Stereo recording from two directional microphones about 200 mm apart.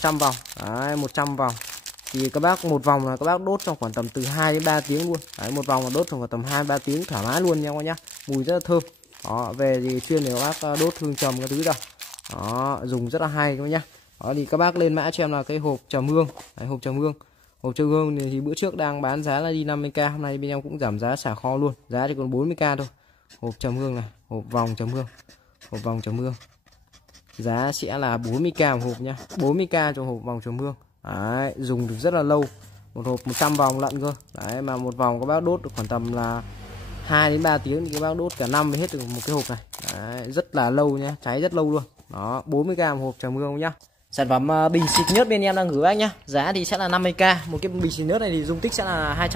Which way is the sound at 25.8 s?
30° left (ahead or behind).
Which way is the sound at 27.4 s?
25° left (ahead or behind).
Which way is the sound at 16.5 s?
30° left (ahead or behind).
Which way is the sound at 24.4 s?
15° left (ahead or behind).